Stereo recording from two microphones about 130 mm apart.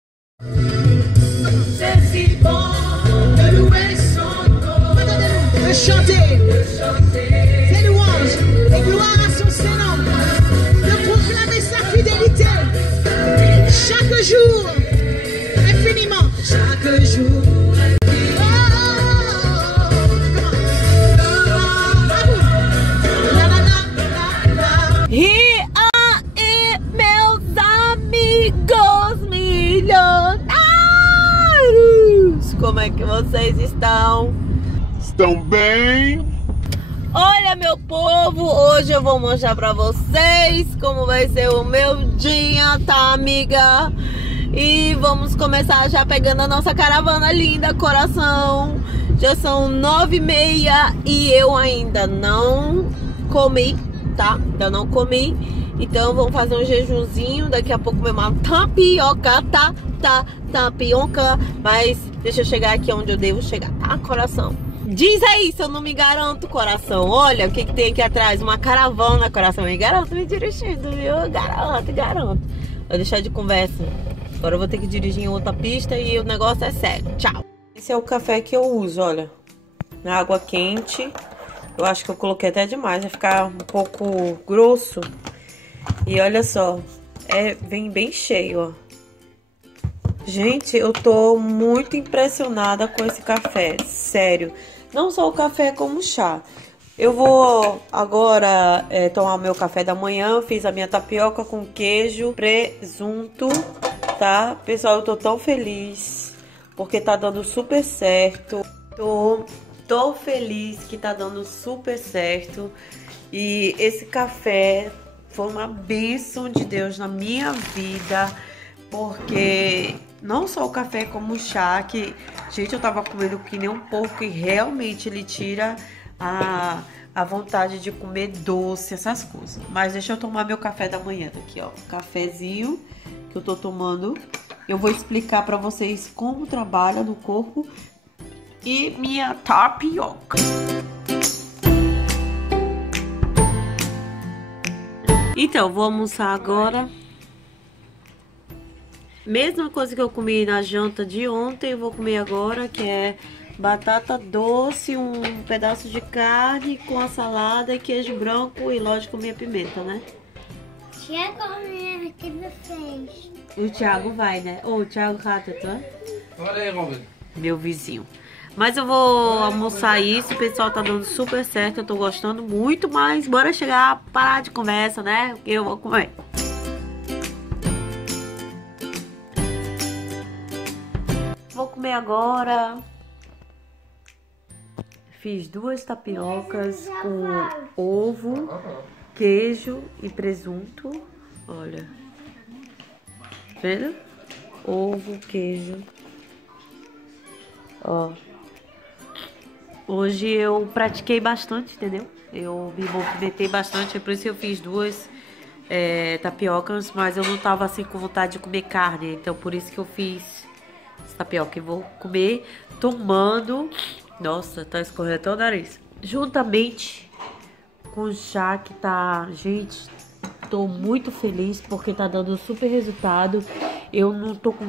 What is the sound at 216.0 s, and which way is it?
Speech, 15° right (ahead or behind).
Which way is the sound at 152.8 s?
25° left (ahead or behind).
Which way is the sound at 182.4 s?
Centre (ahead or behind).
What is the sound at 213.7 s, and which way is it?
Speech, centre (ahead or behind).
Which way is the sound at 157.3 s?
70° left (ahead or behind).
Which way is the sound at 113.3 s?
15° right (ahead or behind).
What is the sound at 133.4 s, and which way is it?
Speech, 35° left (ahead or behind).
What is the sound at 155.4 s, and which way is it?
A woman's voice, 70° left (ahead or behind).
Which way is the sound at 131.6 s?
45° left (ahead or behind).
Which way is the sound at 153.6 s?
40° left (ahead or behind).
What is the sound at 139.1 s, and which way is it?
Music, centre (ahead or behind).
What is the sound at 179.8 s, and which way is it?
Music, centre (ahead or behind).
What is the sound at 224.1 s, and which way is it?
Speech, 20° right (ahead or behind).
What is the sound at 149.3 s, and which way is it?
Speech, 5° left (ahead or behind).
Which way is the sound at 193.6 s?
5° right (ahead or behind).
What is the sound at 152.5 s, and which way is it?
Speech, 10° left (ahead or behind).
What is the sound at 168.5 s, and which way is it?
A woman's voice, 5° right (ahead or behind).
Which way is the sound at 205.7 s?
5° right (ahead or behind).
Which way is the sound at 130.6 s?
15° left (ahead or behind).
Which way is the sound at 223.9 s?
40° right (ahead or behind).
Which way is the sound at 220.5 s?
35° right (ahead or behind).